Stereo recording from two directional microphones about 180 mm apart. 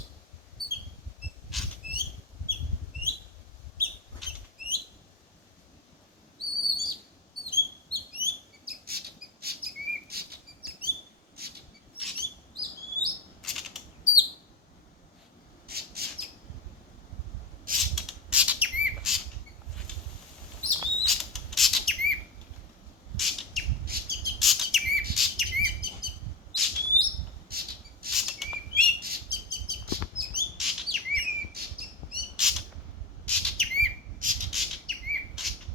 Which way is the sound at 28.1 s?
Centre (ahead or behind).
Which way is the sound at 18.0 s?
5° right (ahead or behind).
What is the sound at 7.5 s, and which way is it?
Bird, 60° right (ahead or behind).